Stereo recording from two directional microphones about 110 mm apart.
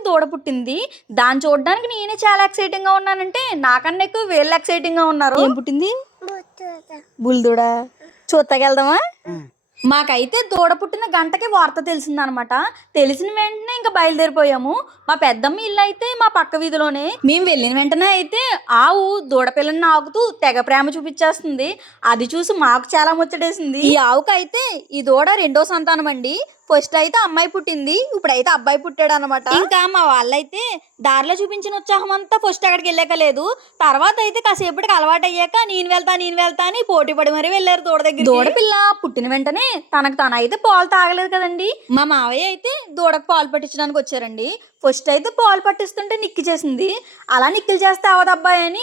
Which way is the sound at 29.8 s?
90° right.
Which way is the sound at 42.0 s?
65° right (ahead or behind).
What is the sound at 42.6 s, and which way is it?
A woman's voice, 45° right (ahead or behind).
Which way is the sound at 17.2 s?
40° right (ahead or behind).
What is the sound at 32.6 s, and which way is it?
A woman's voice, 70° right (ahead or behind).